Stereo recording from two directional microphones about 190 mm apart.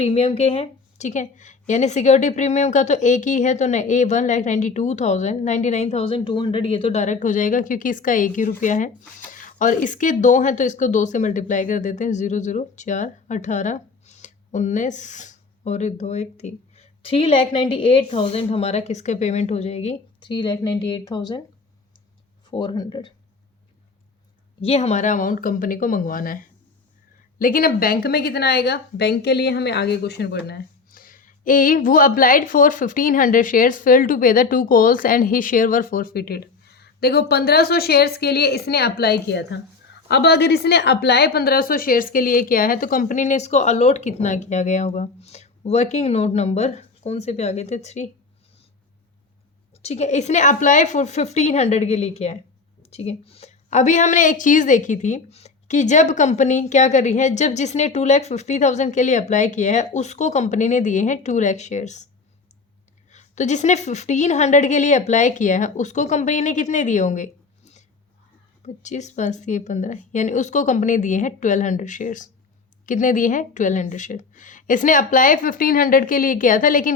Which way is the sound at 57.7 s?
35° left (ahead or behind).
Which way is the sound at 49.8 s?
35° left (ahead or behind).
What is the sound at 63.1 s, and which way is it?
Speech, 40° left (ahead or behind).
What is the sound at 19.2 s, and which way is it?
Speech, 35° left (ahead or behind).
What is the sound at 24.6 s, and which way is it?
A woman's voice, 35° left (ahead or behind).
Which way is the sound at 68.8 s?
40° left (ahead or behind).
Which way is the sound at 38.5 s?
55° left (ahead or behind).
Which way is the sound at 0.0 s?
30° left (ahead or behind).